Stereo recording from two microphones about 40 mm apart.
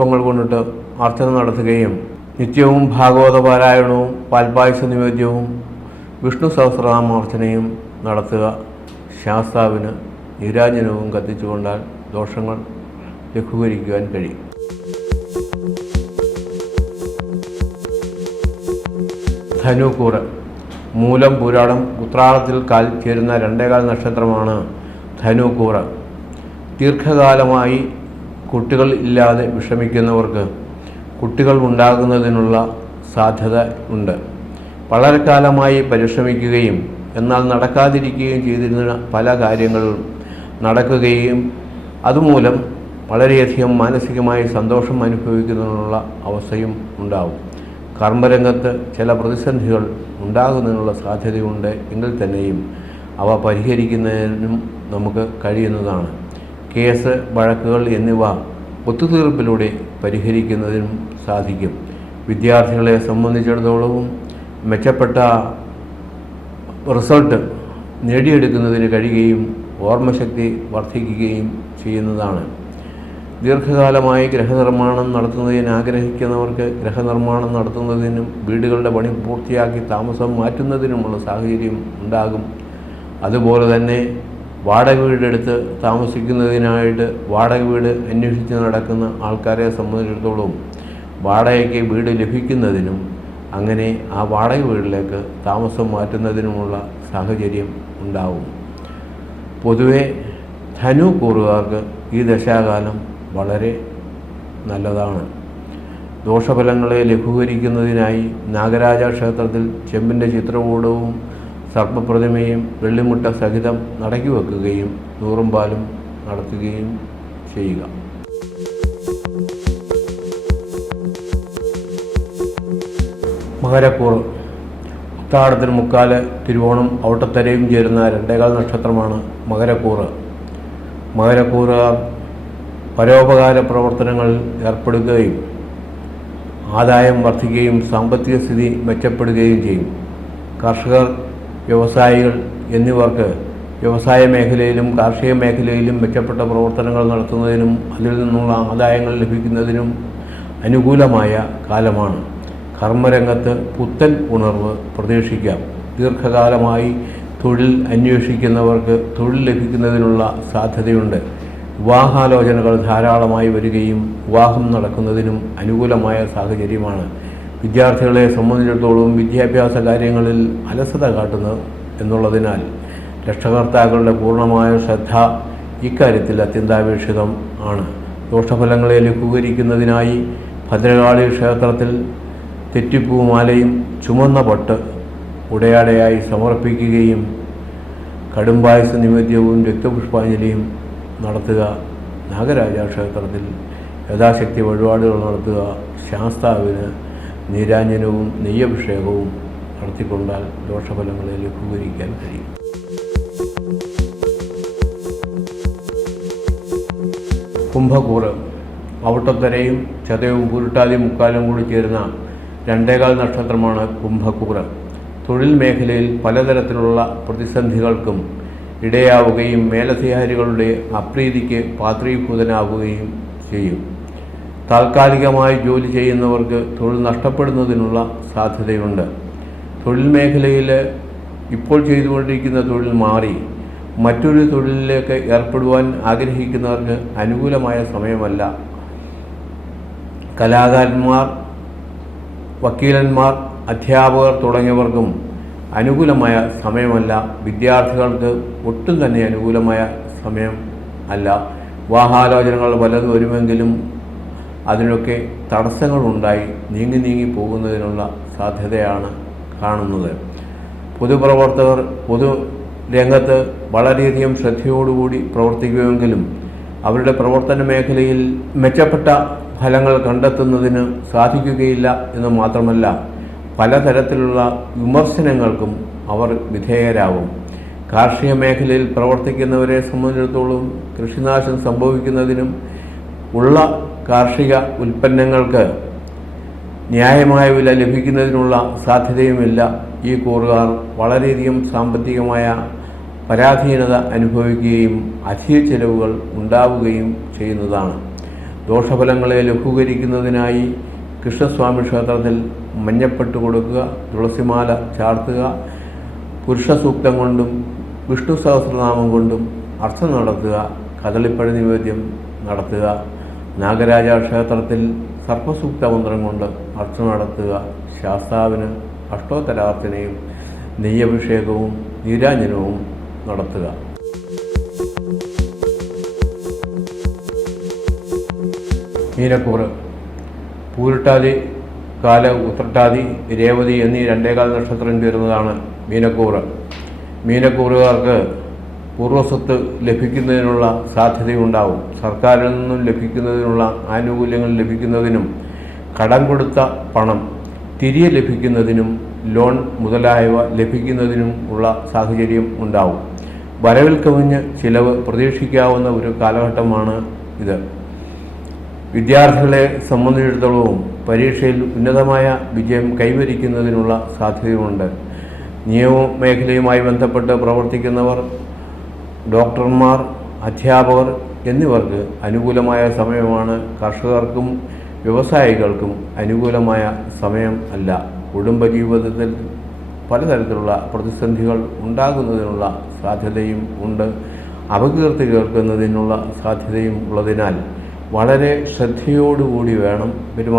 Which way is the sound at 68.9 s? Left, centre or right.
Right.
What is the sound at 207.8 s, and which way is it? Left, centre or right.
A man's voice, right.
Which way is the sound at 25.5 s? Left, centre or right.
Right.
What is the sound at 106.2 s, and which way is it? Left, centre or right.
A man's voice, right.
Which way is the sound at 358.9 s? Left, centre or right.
Right.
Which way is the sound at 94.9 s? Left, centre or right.
Right.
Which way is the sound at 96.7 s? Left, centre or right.
Right.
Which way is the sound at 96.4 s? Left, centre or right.
Right.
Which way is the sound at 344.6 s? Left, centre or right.
Right.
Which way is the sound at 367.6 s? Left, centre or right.
Right.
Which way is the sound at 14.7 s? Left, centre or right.
Centre.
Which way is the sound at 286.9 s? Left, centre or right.
Right.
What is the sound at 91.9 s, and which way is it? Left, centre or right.
A man's voice, right.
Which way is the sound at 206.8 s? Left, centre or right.
Centre.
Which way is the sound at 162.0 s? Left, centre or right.
Right.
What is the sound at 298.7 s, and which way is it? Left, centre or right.
A man's voice, right.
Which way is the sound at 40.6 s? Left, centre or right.
Right.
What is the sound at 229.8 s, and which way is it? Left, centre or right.
A man's voice, right.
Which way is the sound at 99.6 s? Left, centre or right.
Right.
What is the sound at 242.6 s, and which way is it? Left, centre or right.
A man's voice, right.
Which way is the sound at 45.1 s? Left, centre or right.
Right.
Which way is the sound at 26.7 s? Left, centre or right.
Right.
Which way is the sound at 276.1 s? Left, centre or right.
Right.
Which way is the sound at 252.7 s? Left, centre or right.
Right.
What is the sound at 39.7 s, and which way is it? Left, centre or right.
A man's voice, right.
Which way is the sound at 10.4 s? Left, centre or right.
Right.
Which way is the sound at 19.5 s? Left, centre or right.
Right.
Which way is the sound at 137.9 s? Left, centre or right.
Right.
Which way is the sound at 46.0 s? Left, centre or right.
Right.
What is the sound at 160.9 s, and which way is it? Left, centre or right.
A man's voice, right.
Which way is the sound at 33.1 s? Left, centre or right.
Right.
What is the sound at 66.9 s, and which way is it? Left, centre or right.
A man's voice, right.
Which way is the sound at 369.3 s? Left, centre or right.
Right.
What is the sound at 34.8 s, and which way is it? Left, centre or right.
A man's voice, right.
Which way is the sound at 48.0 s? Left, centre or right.
Right.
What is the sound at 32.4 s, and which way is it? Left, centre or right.
Mantra, right.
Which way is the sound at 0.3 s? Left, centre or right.
Right.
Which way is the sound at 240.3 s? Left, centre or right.
Right.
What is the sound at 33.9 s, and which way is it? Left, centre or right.
Mantra, right.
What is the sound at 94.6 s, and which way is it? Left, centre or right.
A man's voice, right.